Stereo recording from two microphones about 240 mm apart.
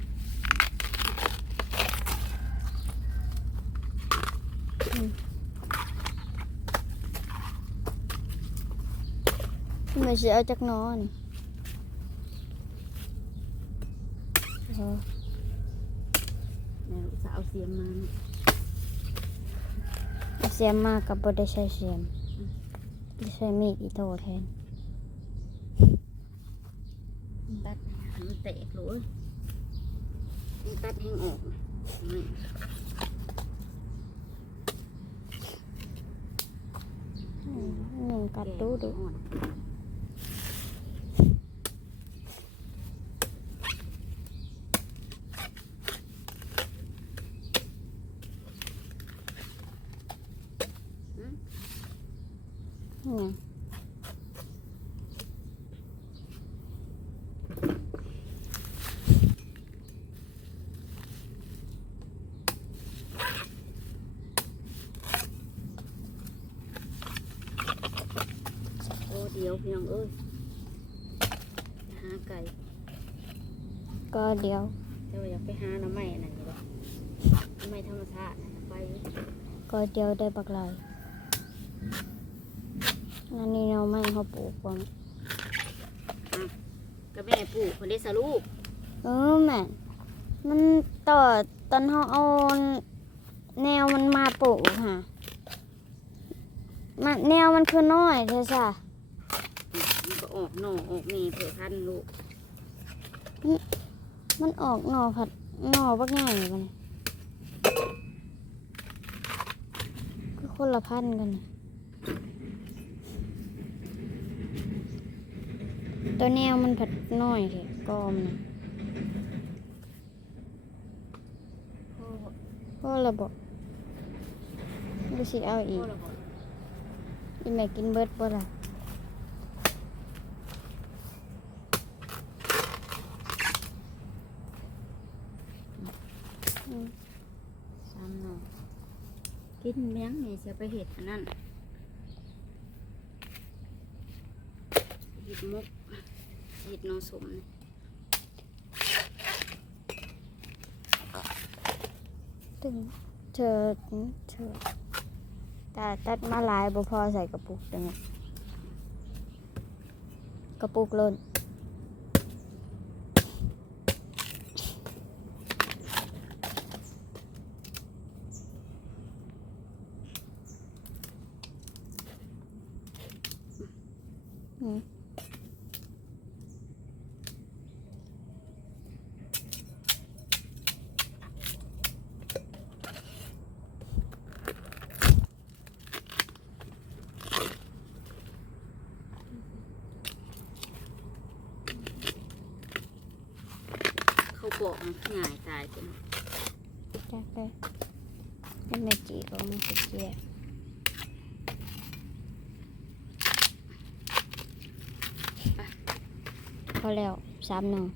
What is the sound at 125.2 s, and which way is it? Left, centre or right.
A woman's voice, centre.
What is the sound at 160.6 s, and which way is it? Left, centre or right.
Speech, centre.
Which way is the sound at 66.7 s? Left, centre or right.
Centre.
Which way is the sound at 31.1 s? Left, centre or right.
Centre.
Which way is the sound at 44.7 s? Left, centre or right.
Centre.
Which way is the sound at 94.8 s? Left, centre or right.
Centre.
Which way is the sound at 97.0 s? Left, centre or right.
Centre.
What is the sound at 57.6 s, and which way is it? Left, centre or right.
Cupboard open or close, centre.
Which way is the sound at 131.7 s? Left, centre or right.
Centre.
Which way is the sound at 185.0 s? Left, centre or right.
Centre.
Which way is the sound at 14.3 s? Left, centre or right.
Centre.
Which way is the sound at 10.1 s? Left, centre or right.
Centre.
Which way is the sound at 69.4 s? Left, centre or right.
Centre.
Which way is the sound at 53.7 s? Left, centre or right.
Centre.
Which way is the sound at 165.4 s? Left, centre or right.
Centre.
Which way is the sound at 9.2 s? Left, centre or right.
Centre.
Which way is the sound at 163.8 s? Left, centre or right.
Centre.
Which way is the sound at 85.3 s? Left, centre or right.
Centre.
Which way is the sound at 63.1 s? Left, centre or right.
Centre.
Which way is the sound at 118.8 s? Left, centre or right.
Right.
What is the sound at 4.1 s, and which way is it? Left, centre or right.
Crushing, centre.